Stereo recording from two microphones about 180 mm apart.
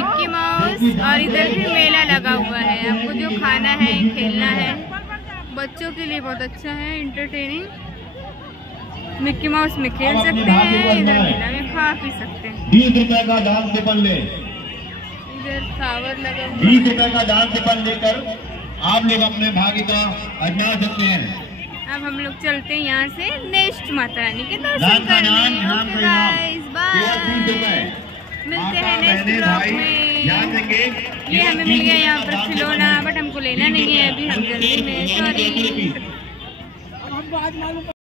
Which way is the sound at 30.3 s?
10° left (ahead or behind).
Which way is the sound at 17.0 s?
25° left (ahead or behind).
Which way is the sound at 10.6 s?
10° right (ahead or behind).